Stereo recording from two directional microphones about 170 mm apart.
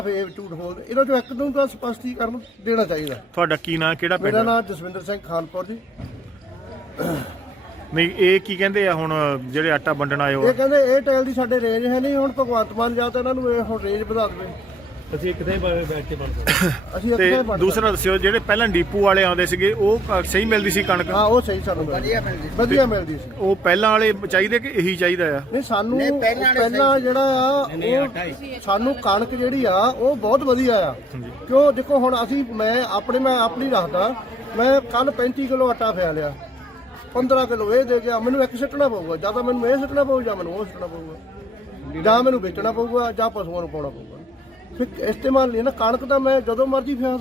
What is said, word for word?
ਇਹ ਝੂਠ ਬੋਲ ਇਹਨਾਂ ਚੋਂ ਇੱਕ ਨੂੰ ਤਾਂ ਸਪਸ਼ਟੀਕਰਨ ਦੇਣਾ ਚਾਹੀਦਾ। ਤੁਹਾਡਾ ਕੀ ਨਾਂ, ਕਿਹੜਾ ਪਿੰਡ? ਮੇਰਾ ਨਾਮ ਜਸਵਿੰਦਰ ਸਿੰਘ ਖਾਨਪੁਰ ਜੀ। ਨਹੀਂ ਇਹ ਕੀ ਕਹਿੰਦੇ ਆ ਹੁਣ ਜਿਹੜੇ ਆਟਾ ਵੰਡਣ ਆਏ ਹੋ? ਇਹ ਕਹਿੰਦੇ ਇਹ ਟੈਲ ਦੀ ਸਾਡੇ ਰੇਂਜ ਹੈ ਨਹੀਂ, ਹੁਣ ਭਗਵੰਤ ਮਾਨ ਜਾਂ ਤਾਂ ਇਹਨਾਂ ਨੂੰ ਇਹ ਹੁਣ ਰੇਂਜ ਵਧਾ ਦੇਵੇ। ਅਸੀਂ ਕਿੱਥੇ ਬੈਠ ਕੇ ਬਣਦੇ ਅਸੀਂ ਇੱਥੇ ਬਣਦੇ। ਦੂਸਰਾ ਦੱਸਿਓ, ਜਿਹੜੇ ਪਹਿਲਾਂ ਡੀਪੂ ਵਾਲੇ ਆਉਂਦੇ ਸੀਗੇ ਉਹ ਸਹੀ ਮਿਲਦੀ ਸੀ ਕਣਕ? ਹਾਂ ਉਹ ਸਹੀ ਸਾਨੂੰ ਵਧੀਆ ਮਿਲਦੀ ਸੀ, ਵਧੀਆ ਮਿਲਦੀ ਸੀ। ਉਹ ਪਹਿਲਾਂ ਵਾਲੇ ਚਾਹੀਦੇ ਕਿ ਇਹੀ ਚਾਹੀਦਾ ਆ? ਨਹੀਂ ਸਾਨੂੰ ਪਹਿਲਾਂ ਜਿਹੜਾ ਆ ਉਹ ਸਾਨੂੰ ਕਣਕ ਜਿਹੜੀ ਆ ਉਹ ਬਹੁਤ ਵਧੀਆ ਆ। ਕਿਉਂ ਦੇਖੋ ਹੁਣ ਅਸੀਂ ਮੈਂ ਆਪਣੇ ਮੈਂ ਆਪਣੀ ਰੱਖਦਾ, ਮੈਂ ਕੱਲ ਪੈਂਤੀ ਕਿਲੋ ਆਟਾ ਫਿਆ ਲਿਆ, ਪੰਦਰਾਂ ਕਿਲੋ ਇਹ ਦੇ ਗਿਆ, ਮੈਨੂੰ ਇੱਕ ਸਿੱਟਣਾ ਪਊਗਾ, ਜਾਂ ਤਾਂ ਮੈਨੂੰ ਇਹ ਸਿੱਟਣਾ ਪਊਗਾ ਜਾਂ ਮੈਨੂੰ ਉਹ ਸਿੱਟਣਾ ਪਊਗਾ, ਜਾਂ ਮੈਨੂੰ ਵੇਚਣਾ ਪਊਗਾ ਜਾਂ ਪਸ਼ੂਆਂ ਨੂੰ ਪਾਉਣਾ ਪਊਗਾ। ਫਿਰ ਇਸਤੇਮਾਲ ਨਹੀਂ ਨਾ ਕਣਕ ਦਾ ਮੈਂ ਜਦੋਂ ਮਰਜ਼ੀ ਫਿਆ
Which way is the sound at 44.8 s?
30° left (ahead or behind).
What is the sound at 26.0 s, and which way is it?
Speech, 55° left (ahead or behind).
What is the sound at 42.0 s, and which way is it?
A man's voice, 35° left (ahead or behind).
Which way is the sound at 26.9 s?
30° left (ahead or behind).